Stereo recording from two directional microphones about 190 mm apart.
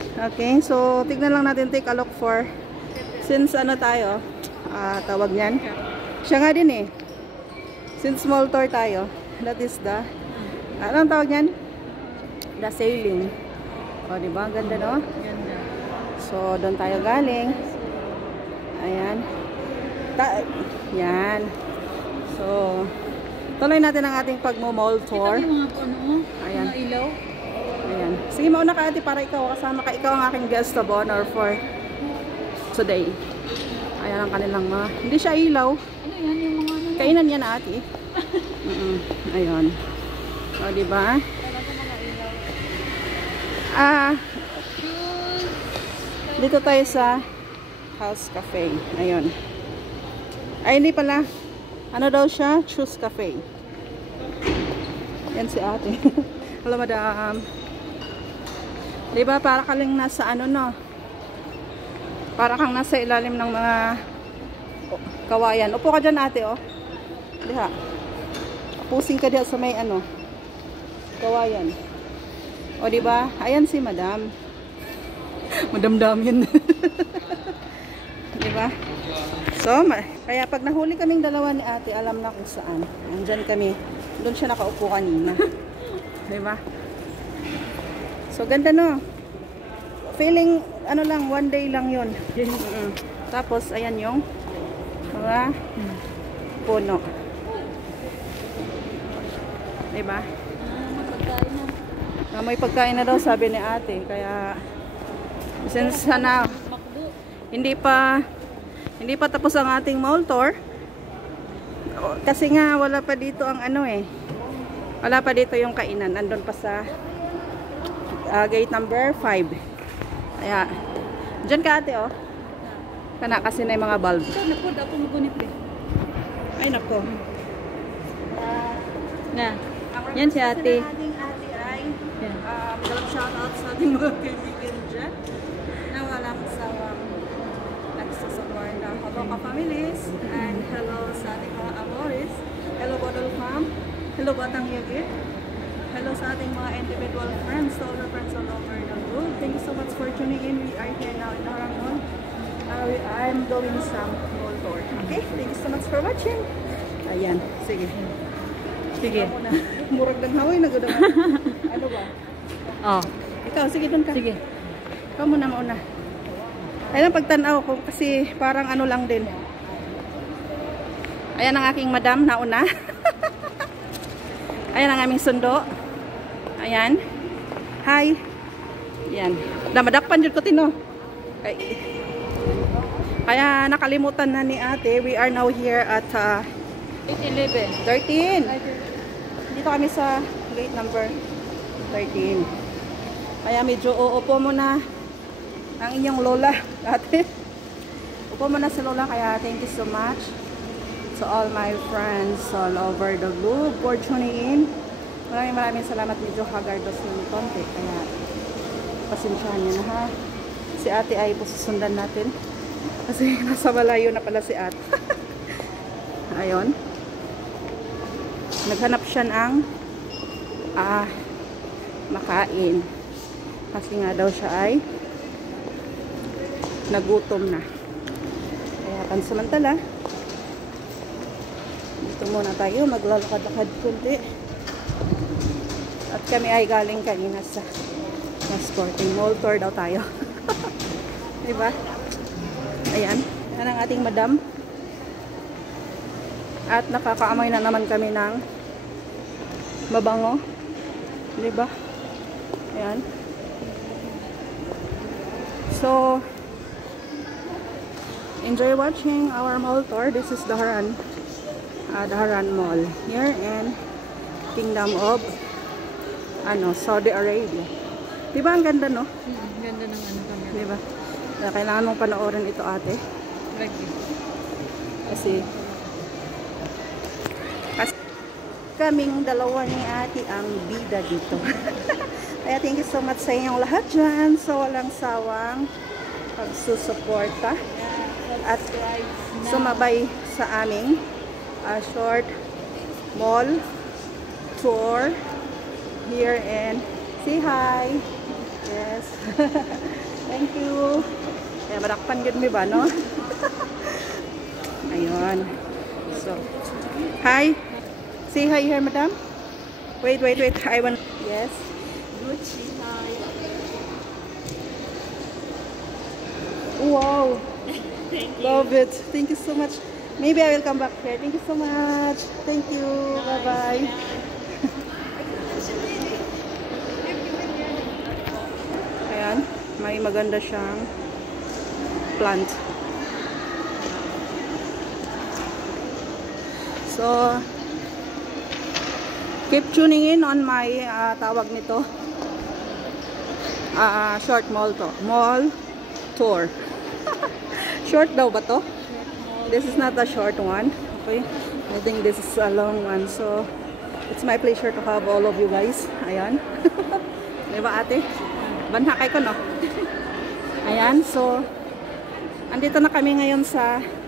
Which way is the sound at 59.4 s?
25° right (ahead or behind).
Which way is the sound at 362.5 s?
15° right (ahead or behind).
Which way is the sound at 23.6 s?
25° right (ahead or behind).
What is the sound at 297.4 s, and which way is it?
Speech, 15° left (ahead or behind).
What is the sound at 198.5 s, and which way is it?
A woman's voice, 10° right (ahead or behind).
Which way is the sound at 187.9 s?
5° left (ahead or behind).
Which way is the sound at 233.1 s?
35° right (ahead or behind).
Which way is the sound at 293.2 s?
Centre (ahead or behind).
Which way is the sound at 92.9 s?
Centre (ahead or behind).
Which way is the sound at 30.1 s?
10° right (ahead or behind).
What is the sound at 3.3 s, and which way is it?
A woman's voice, 35° right (ahead or behind).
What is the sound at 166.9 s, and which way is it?
A woman's voice, 5° right (ahead or behind).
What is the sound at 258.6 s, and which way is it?
Speech, 20° right (ahead or behind).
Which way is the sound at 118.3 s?
10° right (ahead or behind).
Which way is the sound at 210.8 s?
10° right (ahead or behind).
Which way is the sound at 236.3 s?
15° right (ahead or behind).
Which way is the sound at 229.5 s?
10° right (ahead or behind).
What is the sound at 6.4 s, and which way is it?
Speech, 15° right (ahead or behind).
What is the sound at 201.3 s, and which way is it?
A woman's voice, 15° right (ahead or behind).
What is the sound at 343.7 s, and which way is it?
Speech, 20° right (ahead or behind).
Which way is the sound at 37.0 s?
25° right (ahead or behind).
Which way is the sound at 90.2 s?
20° right (ahead or behind).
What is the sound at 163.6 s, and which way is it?
A woman's voice, 50° left (ahead or behind).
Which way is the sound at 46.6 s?
5° right (ahead or behind).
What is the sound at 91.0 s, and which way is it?
Speech, 15° right (ahead or behind).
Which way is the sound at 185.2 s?
Centre (ahead or behind).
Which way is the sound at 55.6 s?
5° left (ahead or behind).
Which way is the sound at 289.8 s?
5° right (ahead or behind).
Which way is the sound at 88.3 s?
15° right (ahead or behind).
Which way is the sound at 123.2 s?
5° left (ahead or behind).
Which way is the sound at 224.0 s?
15° right (ahead or behind).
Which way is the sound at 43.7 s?
Centre (ahead or behind).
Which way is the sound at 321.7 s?
25° left (ahead or behind).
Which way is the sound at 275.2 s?
25° right (ahead or behind).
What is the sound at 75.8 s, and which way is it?
A woman's voice, 20° right (ahead or behind).